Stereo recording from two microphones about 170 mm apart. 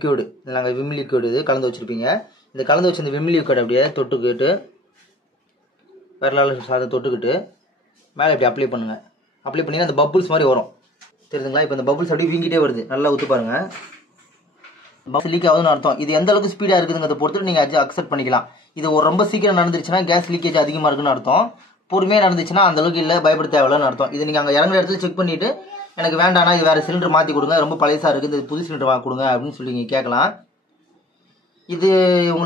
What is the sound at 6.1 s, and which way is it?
Speech, 30° left (ahead or behind).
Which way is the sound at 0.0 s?
25° left (ahead or behind).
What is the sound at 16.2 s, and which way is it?
Speech, 30° left (ahead or behind).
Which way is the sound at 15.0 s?
30° left (ahead or behind).